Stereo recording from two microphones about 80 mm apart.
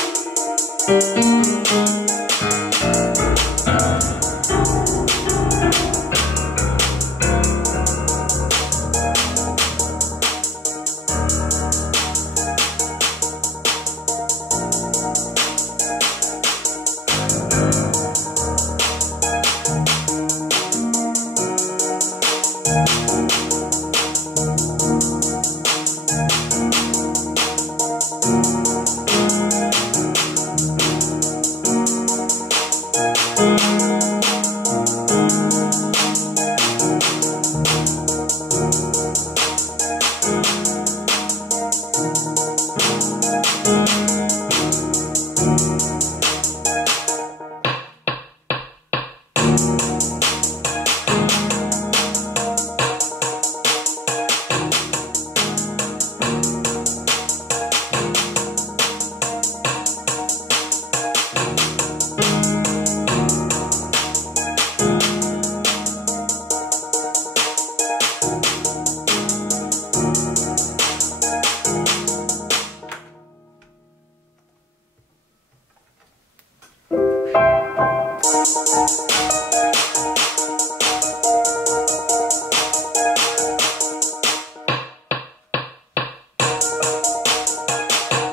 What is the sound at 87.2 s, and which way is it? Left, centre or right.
Music, left.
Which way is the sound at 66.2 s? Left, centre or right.
Left.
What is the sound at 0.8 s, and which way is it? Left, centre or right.
Music, left.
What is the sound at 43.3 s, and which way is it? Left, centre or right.
Music, left.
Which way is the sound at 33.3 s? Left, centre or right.
Left.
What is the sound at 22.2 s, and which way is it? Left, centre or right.
Music, left.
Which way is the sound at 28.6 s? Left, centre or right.
Left.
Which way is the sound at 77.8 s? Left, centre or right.
Left.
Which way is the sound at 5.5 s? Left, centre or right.
Left.